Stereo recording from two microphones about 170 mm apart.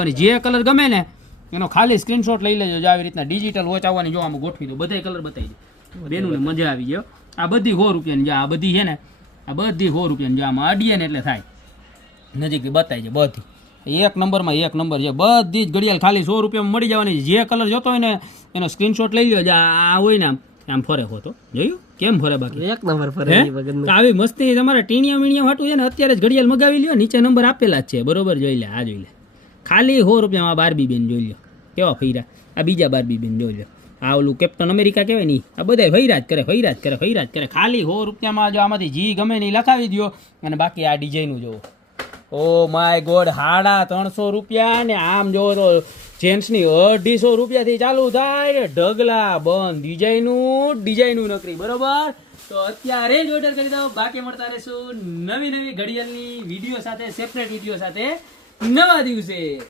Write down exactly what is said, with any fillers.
જે કલર ગમે ને એનો ખાલી સ્ક્રીનશોટ લઈ લેજો. આવી રીતના ડિજિટલ વોચ આવવાની, જો આમાં ગોઠવી દો, બધા કલર બતાવી દો. બેનું મજા આવી ગયો. આ બધી સો રૂપિયાની જે આ બધી છે ને, આ બધી સો રૂપિયાની જે આમાં અડીએ ને એટલે થાય નજીકથી બતાવી છે. બધી એક નંબરમાં એક નંબર છે. બધી જ ઘડિયાળ ખાલી સો રૂપિયામાં મળી જવાની. જે કલર જોતો હોય ને એનો સ્ક્રીનશોટ લઈ લો. આ હોય ને આમ આમ ફરે હોતો જોયું કેમ ફરે, બાકી એક નંબર ફરે. આવી મસ્તી તમારે ટીણિયા મીણિયા હાટું છે ને અત્યારે જ ઘડિયાળ મગાવી લ્યો. નીચે નંબર આપેલા જ છે, બરોબર? જોઈ લે, આ જોઈ લે, ખાલી સો રૂપિયામાં બારબી બેન જોઈ લો કેવા ફૈરા. આ બીજા બારબી બેન જોઈ લો. આ ઓલું કેપ્ટન અમેરિકા કહેવાય ને, આ બધા ફૈરા જ કરે, ફૈરા જ કરે, ફૈરા જ કરે. ખાલી સો રૂપિયામાં જો આમાંથી જી ગમે ને લખાવી દો. અને બાકી આ ડિઝાઇનનું જોવો. ઓ માય ગોડ, સાડા ત્રણસો રૂપિયા ને આમ જોવો તો જેન્ટ્સની અઢીસો રૂપિયાથી ચાલુ થાય ને ઢગલા બંધ ડિઝાઇનનું ડિઝાઇનનું નકરી, બરોબર? તો અત્યારે જ ઓર્ડર કરી દો. બાકી મળતા રહેશું નવી નવી ઘડિયાળની વિડીયો સાથે, સેપરેટ વિડીયો સાથે નવા દિવસે.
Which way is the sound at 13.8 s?
50° left (ahead or behind).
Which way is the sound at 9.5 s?
70° left (ahead or behind).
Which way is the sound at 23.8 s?
45° left (ahead or behind).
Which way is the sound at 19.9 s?
50° left (ahead or behind).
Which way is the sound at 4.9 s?
55° left (ahead or behind).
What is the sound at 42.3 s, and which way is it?
A man's voice, 25° left (ahead or behind).